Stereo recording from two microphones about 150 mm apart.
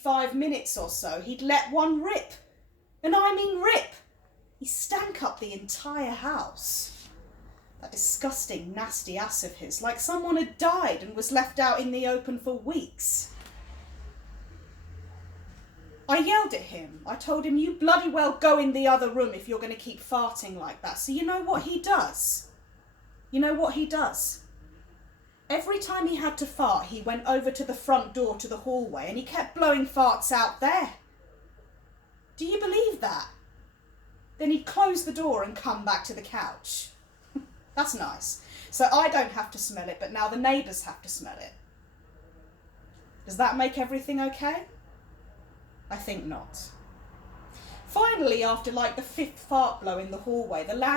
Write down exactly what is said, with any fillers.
five minutes or so, he'd let one rip. And I mean rip. He stank up the entire house. That disgusting, nasty ass of his, like someone had died and was left out in the open for weeks. I yelled at him. I told him, you bloody well go in the other room if you're going to keep farting like that. So you know what he does? You know what he does? Every time he had to fart, he went over to the front door to the hallway and he kept blowing farts out there. Do you believe that? Then he'd close the door and come back to the couch. That's nice. So I don't have to smell it, but now the neighbours have to smell it. Does that make everything okay? I think not. Finally, after like the fifth fart blow in the hallway, the landlord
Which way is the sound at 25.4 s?
25° left (ahead or behind).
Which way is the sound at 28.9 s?
25° left (ahead or behind).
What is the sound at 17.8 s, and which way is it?
Speech, 20° left (ahead or behind).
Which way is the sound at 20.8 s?
25° left (ahead or behind).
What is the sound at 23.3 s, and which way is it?
Speech, 20° left (ahead or behind).